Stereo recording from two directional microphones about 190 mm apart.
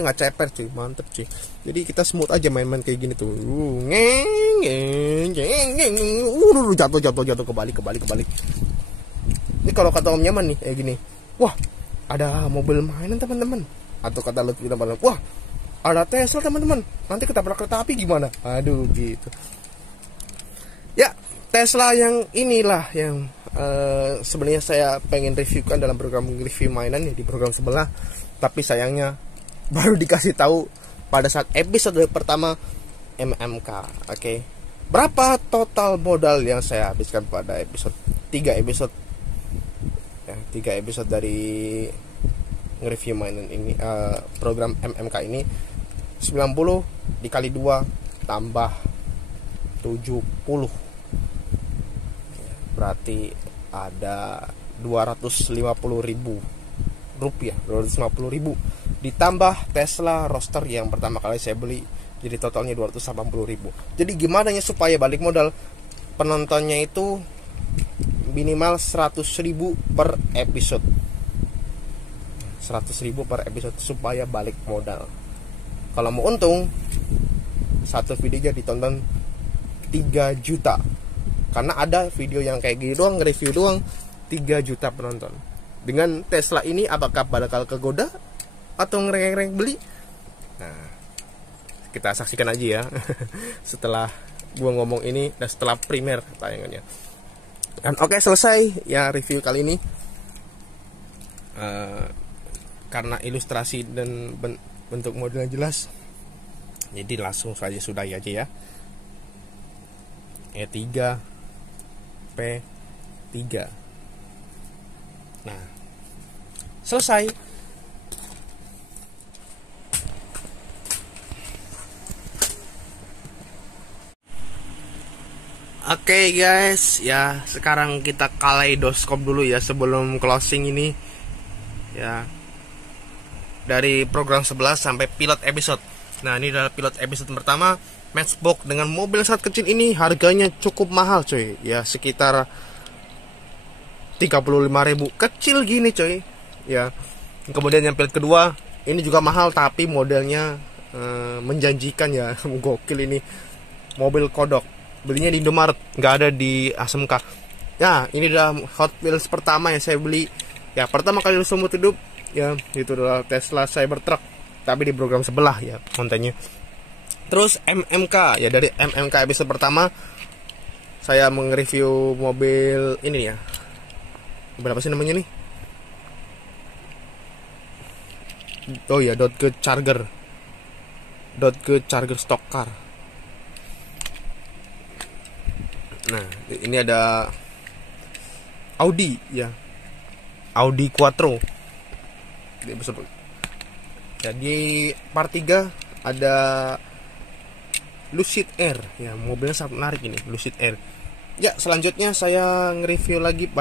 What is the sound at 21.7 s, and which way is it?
Speech, 5° left (ahead or behind).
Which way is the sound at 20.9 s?
5° left (ahead or behind).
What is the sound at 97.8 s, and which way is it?
Speech, 15° left (ahead or behind).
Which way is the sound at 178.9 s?
25° left (ahead or behind).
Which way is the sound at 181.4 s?
30° left (ahead or behind).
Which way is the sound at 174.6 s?
20° left (ahead or behind).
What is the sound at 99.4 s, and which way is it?
Speech, 25° left (ahead or behind).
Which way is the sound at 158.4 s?
25° left (ahead or behind).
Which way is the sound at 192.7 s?
10° left (ahead or behind).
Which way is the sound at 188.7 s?
20° left (ahead or behind).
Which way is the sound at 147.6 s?
5° left (ahead or behind).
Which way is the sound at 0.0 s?
15° left (ahead or behind).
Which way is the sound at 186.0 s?
15° left (ahead or behind).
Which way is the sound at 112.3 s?
10° left (ahead or behind).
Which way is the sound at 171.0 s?
20° left (ahead or behind).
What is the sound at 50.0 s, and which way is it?
Speech, centre (ahead or behind).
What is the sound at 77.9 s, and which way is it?
Speech, 5° left (ahead or behind).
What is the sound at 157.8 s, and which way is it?
A man's voice, 20° left (ahead or behind).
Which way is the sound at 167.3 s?
35° left (ahead or behind).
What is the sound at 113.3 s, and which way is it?
Speech, 15° left (ahead or behind).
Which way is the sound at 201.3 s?
30° left (ahead or behind).